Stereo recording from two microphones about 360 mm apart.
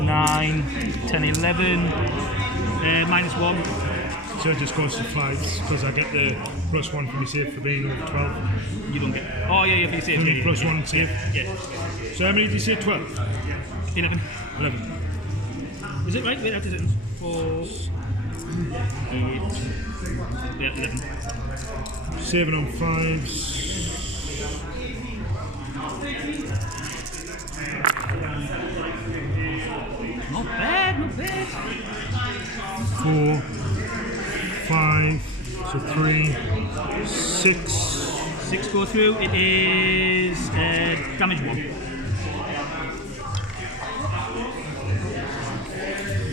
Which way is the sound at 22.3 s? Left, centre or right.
Centre.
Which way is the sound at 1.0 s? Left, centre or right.
Centre.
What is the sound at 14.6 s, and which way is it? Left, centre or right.
A man's voice, centre.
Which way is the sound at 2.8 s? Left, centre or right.
Left.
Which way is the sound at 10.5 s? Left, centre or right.
Centre.